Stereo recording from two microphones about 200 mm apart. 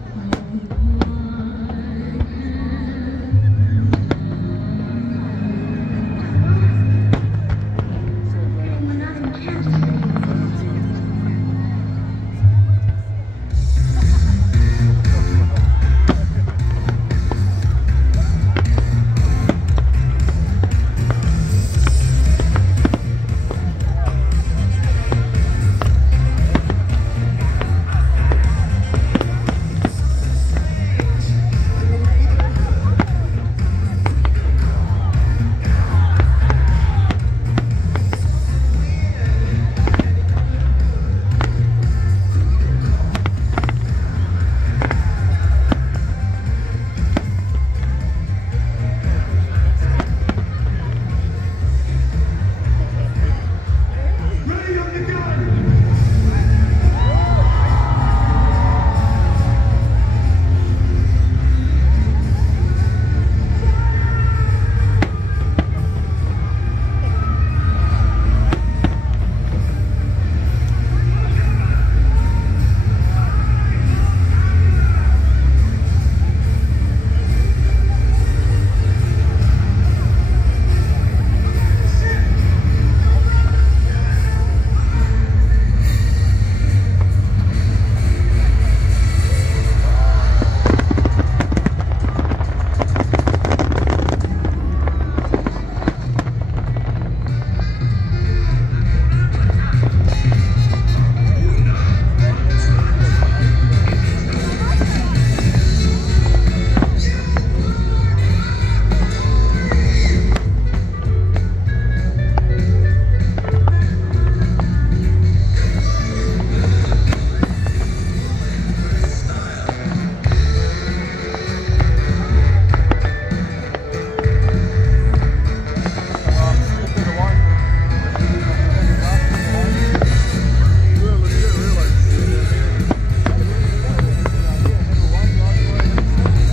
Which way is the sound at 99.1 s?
55° left (ahead or behind).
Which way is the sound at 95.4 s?
5° right (ahead or behind).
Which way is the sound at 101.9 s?
55° left (ahead or behind).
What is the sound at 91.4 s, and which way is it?
Music, 10° right (ahead or behind).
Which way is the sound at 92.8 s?
15° right (ahead or behind).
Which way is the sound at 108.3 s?
55° left (ahead or behind).